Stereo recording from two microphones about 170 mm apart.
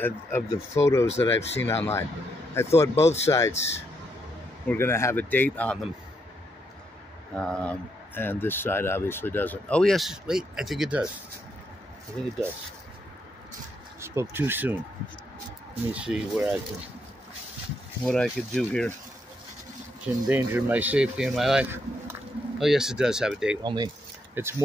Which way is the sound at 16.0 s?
5° right (ahead or behind).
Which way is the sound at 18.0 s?
5° left (ahead or behind).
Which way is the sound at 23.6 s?
25° right (ahead or behind).